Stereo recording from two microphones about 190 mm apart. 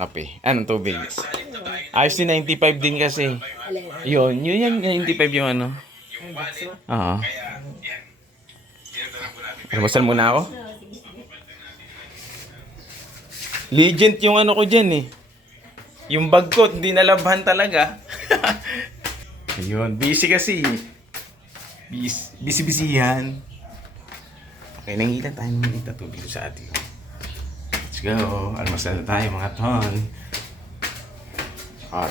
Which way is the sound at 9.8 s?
25° right (ahead or behind).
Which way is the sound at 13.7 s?
25° right (ahead or behind).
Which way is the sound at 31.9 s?
10° right (ahead or behind).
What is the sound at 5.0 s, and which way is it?
Speech, 5° right (ahead or behind).